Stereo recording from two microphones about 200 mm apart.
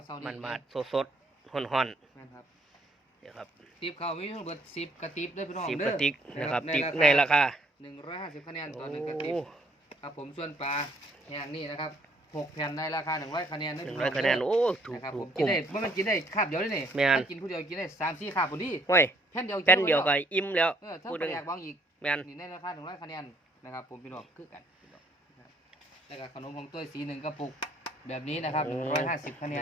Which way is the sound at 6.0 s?
5° left (ahead or behind).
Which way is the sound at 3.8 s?
30° left (ahead or behind).